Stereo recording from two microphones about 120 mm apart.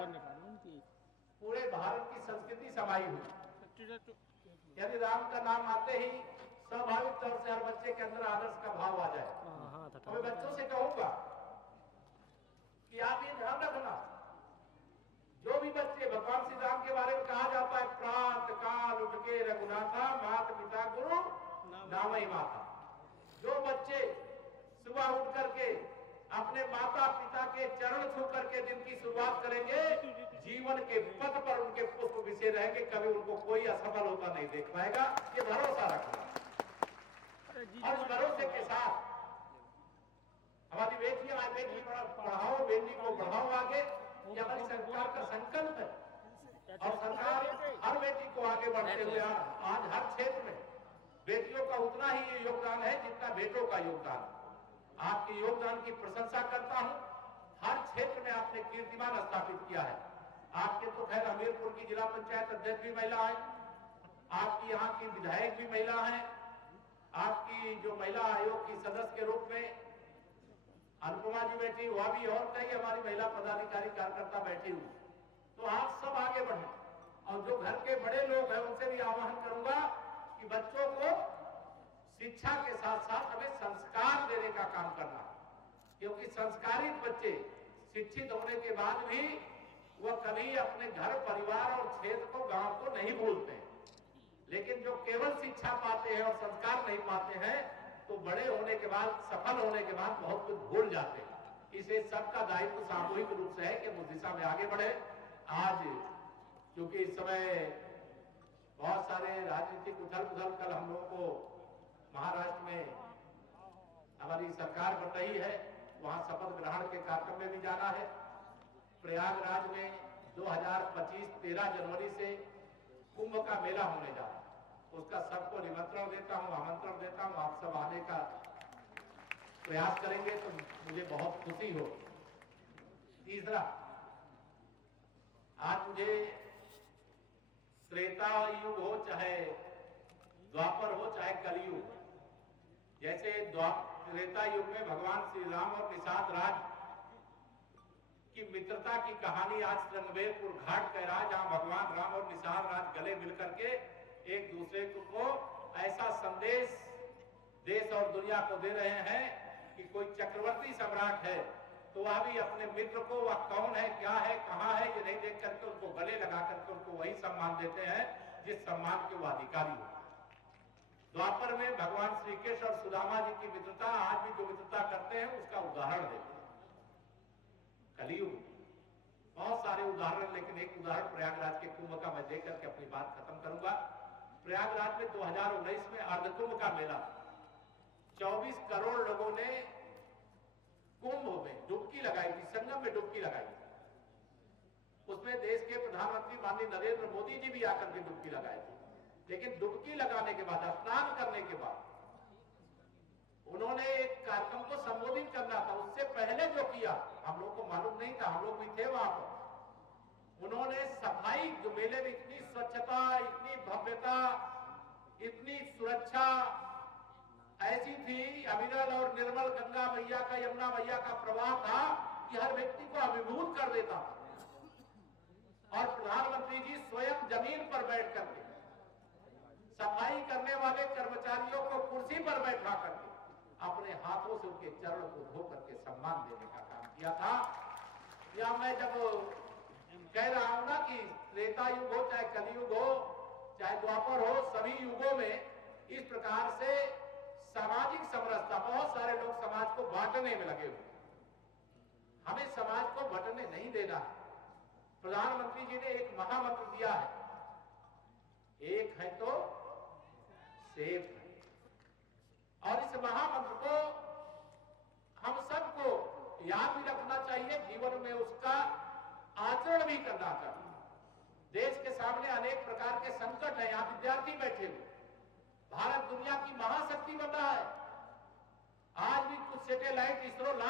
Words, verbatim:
पूरे भारत की संस्कृति समाई हुई। यदि राम का नाम आते ही स्वाभाविक तौर से हर बच्चे के अंदर आदर्श का भाव आ जाए। मैं बच्चों से कहूंगा कि आप ये ध्यान रखना, जो भी बच्चे भगवान श्री राम के बारे में कहा जाता है प्रात काल उठ के रघुनाथा माता पिता गुरु नामई माता, जो बच्चे सुबह उठ करके अपने माता पिता के चरण छू करके दिन की शुरुआत करेंगे, जीवन के पथ पर उनके पुष्प विषय रहेंगे, कभी उनको कोई असफल होता नहीं देख पाएगा। ये भरोसा रखना। और इस भरोसे के साथ हमारी बेटियां आज बेटी पढ़ाओ, बेटी को बढ़ाओ आगे, ये हमारी सरकार का संकल्प है। और सरकार हर बेटी को आगे बढ़ते हुए आज हर क्षेत्र में बेटियों का उतना ही योगदान है जितना बेटों का योगदान। आपके योगदान की प्रशंसा करता हूं। हर क्षेत्र में आपने कीर्तिमान स्थापित किया है। आपके तो खैर हमीरपुर की जिला पंचायत अध्यक्ष भी महिला है, आपकी यहाँ की विधायक भी महिला है, आपकी जो महिला आयोग की सदस्य के रूप में अनुपमा जी बैठी, वह भी, और कई हमारी महिला पदाधिकारी कार्यकर्ता बैठी हुई। तो आप सब आगे बढ़े और जो घर के बड़े लोग हैं उनसे भी आह्वान करूंगा कि बच्चों को शिक्षा के साथ साथ हमें संस्कार देने का काम करना, क्योंकि संस्कारित बच्चे शिक्षित होने के बाद भी वह कभी अपने घर परिवार और क्षेत्र को गांव को नहीं भूलते। लेकिन जो केवल शिक्षा पाते हैं और संस्कार नहीं पाते हैं तो बड़े होने के बाद, सफल होने के बाद बहुत कुछ भूल जाते हैं। इसे सबका दायित्व सामूहिक रूप से है कि उस दिशा में आगे बढ़े। आज क्योंकि इस समय बहुत सारे राजनीतिक उथल पुथल, कल हम लोगों को महाराष्ट्र में हमारी सरकार बन रही है, वहां शपथ ग्रहण के कार्यक्रम में भी जाना है। प्रयागराज में दो हज़ार पच्चीस तेरह जनवरी से कुंभ का मेला होने जा रहा है। उसका सबको निमंत्रण देता हूं, आमंत्रण देता हूं। आप सब आने का प्रयास करेंगे तो मुझे बहुत खुशी हो। तीसरा, आज मुझे त्रेता युग हो चाहे द्वापर हो चाहे कलयुग, जैसे त्रेता युग में भगवान श्री राम और निषाद राज की मित्रता की कहानी आज रणबीरपुर घाट कह रहा है, जहां भगवान राम और निषाद राज गले मिलकर के एक दूसरे को ऐसा संदेश देश और दुनिया को दे रहे हैं कि कोई चक्रवर्ती सम्राट है तो वह भी अपने मित्र को, वह कौन है, क्या है, कहां है, ये नहीं देख करके उनको गले लगा करके उनको वही सम्मान देते हैं जिस सम्मान के वो अधिकारी हो। द्वापर में भगवान श्री कृष्ण और सुदामा जी की मित्रता, आज भी जो मित्रता करते हैं उसका उदाहरण देते हैं। कलयुग बहुत सारे उदाहरण, लेकिन एक उदाहरण प्रयागराज के कुंभ का मैं देकर के अपनी बात खत्म करूंगा। प्रयागराज में दो हज़ार उन्नीस में अर्धकुंभ का मेला, चौबीस करोड़ लोगों ने कुंभ में डुबकी लगाई थी, संगम में डुबकी लगाई थी। उसमें देश के प्रधानमंत्री माननीय नरेंद्र मोदी जी भी आकर के डुबकी लगाए थे। लेकिन डुबकी लगाने के बाद, स्नान करने के बाद उन्होंने एक कार्यक्रम को संबोधित करना था। उससे पहले जो किया हम लोग को मालूम नहीं था, हम लोग भी थे वहां पर। उन्होंने सफाई, जो मेले में इतनी स्वच्छता, इतनी भव्यता, इतनी सुरक्षा ऐसी थी, अविरल और निर्मल गंगा मैया का, यमुना मैया का प्रवाह था कि हर व्यक्ति को अभिभूत कर देता था। और प्रधानमंत्री जी स्वयं जमीन पर बैठ करके सफाई करने वाले कर्मचारियों को कुर्सी पर बैठा करके अपने हाथों से उनके चरण को धो करके सम्मान देने का काम किया था। या मैं जब कह रहा हूं ना कि त्रेता युग हो चाहे कलयुग हो चाहे द्वापर हो, सभी युगों में इस प्रकार से सामाजिक समरसता, बहुत सारे लोग समाज को बांटने में लगे हुए। हमें समाज को बंटने नहीं देना है। प्रधानमंत्री जी ने एक महामंत्र दिया है, एक है तो सेफ है। और इस महामंत्र को हम सबको याद भी रखना चाहिए, जीवन में उसका आचरण भी करना चाहिए। देश के सामने अनेक प्रकार के संकट हैं, यहाँ विद्यार्थी बैठे हुए। भारत दुनिया की महाशक्ति बन रहा है। आज भी कुछ सैटेलाइट इसरो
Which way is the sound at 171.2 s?
35° left (ahead or behind).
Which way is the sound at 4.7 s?
35° left (ahead or behind).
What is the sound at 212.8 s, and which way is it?
A man's voice, 35° left (ahead or behind).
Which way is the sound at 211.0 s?
35° left (ahead or behind).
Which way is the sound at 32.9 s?
40° left (ahead or behind).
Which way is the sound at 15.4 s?
30° left (ahead or behind).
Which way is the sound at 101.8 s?
35° left (ahead or behind).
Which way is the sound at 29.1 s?
40° left (ahead or behind).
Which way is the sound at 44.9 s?
40° left (ahead or behind).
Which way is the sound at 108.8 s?
40° left (ahead or behind).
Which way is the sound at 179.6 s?
35° left (ahead or behind).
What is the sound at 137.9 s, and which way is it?
A man's voice, 35° left (ahead or behind).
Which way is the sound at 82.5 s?
40° left (ahead or behind).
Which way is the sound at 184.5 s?
35° left (ahead or behind).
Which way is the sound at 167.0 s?
35° left (ahead or behind).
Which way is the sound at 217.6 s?
40° left (ahead or behind).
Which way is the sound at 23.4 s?
35° left (ahead or behind).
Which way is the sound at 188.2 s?
35° left (ahead or behind).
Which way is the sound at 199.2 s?
35° left (ahead or behind).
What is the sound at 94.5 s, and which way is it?
A man's voice, 40° left (ahead or behind).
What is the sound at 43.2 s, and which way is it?
Speech, 40° left (ahead or behind).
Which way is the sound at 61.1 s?
40° left (ahead or behind).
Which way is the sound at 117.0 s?
40° left (ahead or behind).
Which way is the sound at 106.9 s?
40° left (ahead or behind).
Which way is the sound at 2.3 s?
35° left (ahead or behind).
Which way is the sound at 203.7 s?
35° left (ahead or behind).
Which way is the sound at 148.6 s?
35° left (ahead or behind).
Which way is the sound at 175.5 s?
35° left (ahead or behind).